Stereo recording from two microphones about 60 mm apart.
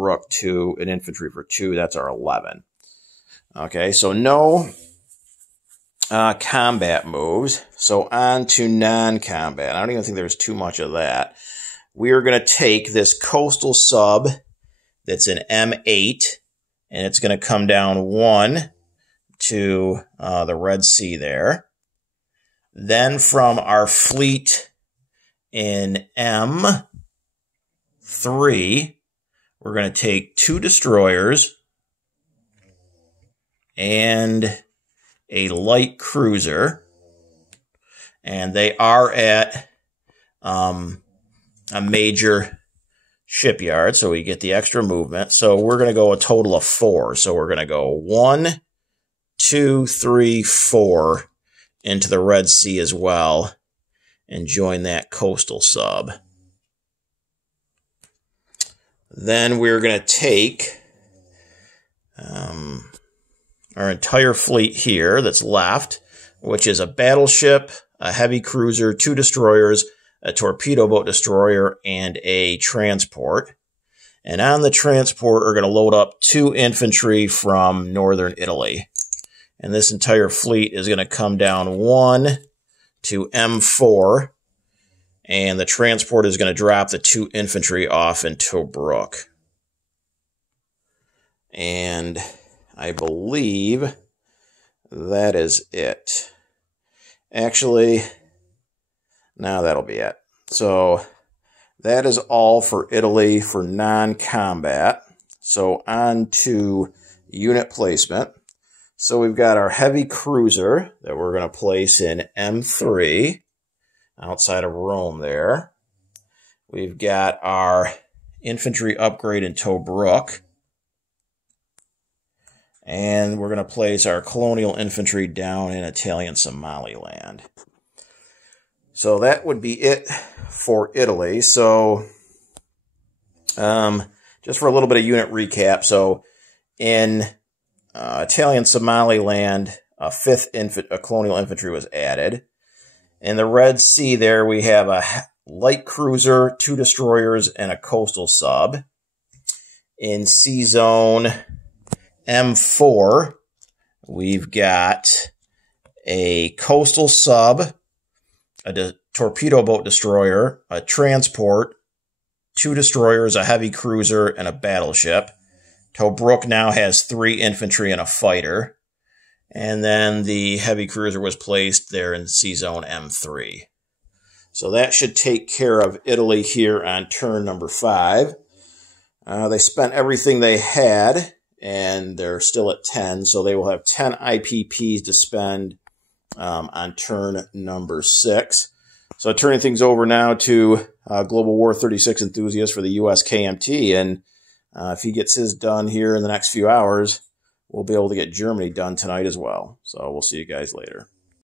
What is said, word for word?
rook two, and infantry for two. That's our eleven. Okay, so no uh, combat moves. So on to non-combat. I don't even think there's too much of that. We are going to take this coastal sub that's an M eight, and it's going to come down one to uh, the Red Sea there. Then from our fleet in M three, we're going to take two destroyers and a light cruiser, and they are at um, a major shipyard, so we get the extra movement. So we're going to go a total of four. So we're going to go one, two, three, four into the Red Sea as well and join that coastal sub. Then we're going to take um, our entire fleet here that's left, which is a battleship, a heavy cruiser, two destroyers, a torpedo boat destroyer, and a transport. And on the transport, we're going to load up two infantry from northern Italy. And this entire fleet is going to come down one to M four. And the transport is going to drop the two infantry off in Tobruk. And I believe that is it. Actually, no, that'll be it. So that is all for Italy for non-combat. So on to unit placement. So we've got our heavy cruiser that we're going to place in M three outside of Rome there. We've got our infantry upgrade in Tobruk. And we're going to place our colonial infantry down in Italian Somaliland. So that would be it for Italy. So um, just for a little bit of unit recap. So in uh, Italian Somaliland, a fifth infant, a colonial infantry was added. In the Red Sea there, we have a light cruiser, two destroyers, and a coastal sub. In Sea Zone M four, we've got a coastal sub, a torpedo boat destroyer, a transport, two destroyers, a heavy cruiser, and a battleship. Tobruk now has three infantry and a fighter. And then the heavy cruiser was placed there in Sea Zone M three. So that should take care of Italy here on turn number five. Uh, they spent everything they had, and they're still at ten, so they will have ten I P Ps to spend um, on turn number six. So turning things over now to uh, Global War thirty-six enthusiast for the U S K M T, and uh, if he gets his done here in the next few hours, we'll be able to get Germany done tonight as well. So we'll see you guys later.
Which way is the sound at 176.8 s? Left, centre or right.
Left.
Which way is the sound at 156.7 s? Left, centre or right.
Left.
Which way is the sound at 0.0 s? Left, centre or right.
Left.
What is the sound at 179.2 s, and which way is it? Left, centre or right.
Speech, left.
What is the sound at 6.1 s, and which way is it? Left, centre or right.
Speech, centre.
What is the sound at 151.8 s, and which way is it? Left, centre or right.
Speech, centre.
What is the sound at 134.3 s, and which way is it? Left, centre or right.
Speech, left.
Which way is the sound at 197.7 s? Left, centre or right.
Left.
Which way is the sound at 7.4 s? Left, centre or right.
Left.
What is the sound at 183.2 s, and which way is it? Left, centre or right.
Speech, left.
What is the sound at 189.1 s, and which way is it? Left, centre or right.
Speech, left.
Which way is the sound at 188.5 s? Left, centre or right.
Left.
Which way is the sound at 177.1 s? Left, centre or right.
Left.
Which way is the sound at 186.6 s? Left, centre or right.
Left.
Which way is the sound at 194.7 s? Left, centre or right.
Left.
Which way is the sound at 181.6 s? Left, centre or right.
Left.